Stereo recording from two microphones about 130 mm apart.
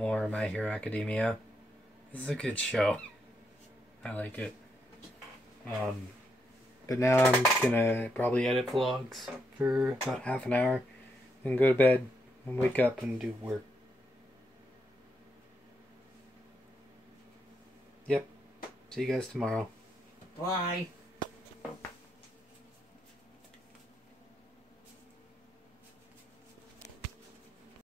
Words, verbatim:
More My Hero Academia. This is a good show. I like it. Um, but now I'm gonna probably edit vlogs for about half an hour and go to bed and wake up and do work. Yep. See you guys tomorrow. Bye.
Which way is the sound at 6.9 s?
20° left (ahead or behind).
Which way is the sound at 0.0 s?
5° left (ahead or behind).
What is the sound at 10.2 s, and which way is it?
Speech, 10° left (ahead or behind).